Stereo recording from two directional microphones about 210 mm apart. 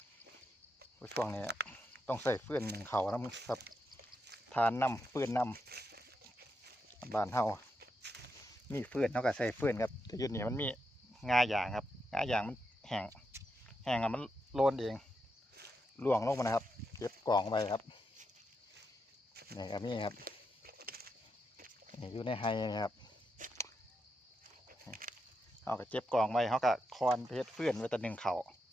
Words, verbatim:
ช่วงนี้ต้องใส่เฟื่อนหนึ่งเขาน้ำสับทานน้ำเฟื่อนน้ำบานเฮามีเฟื่อนเท่ากับใส่เฟื่อนครับแต่ยุดนี้มันมีงาอย่างครับงาอย่างมันแห้งแห้งอะมันโลนเองล่วงลงมานะครับเก็บกล่องไปครับนี่ครับนี่ครับนี่อยู่ในไฮนี่ครับเอากับเก็บกล่องไว้เขากับคอนเพชรเฟื่อนไว้แต่หนึ่งเขา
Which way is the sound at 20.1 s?
45° right (ahead or behind).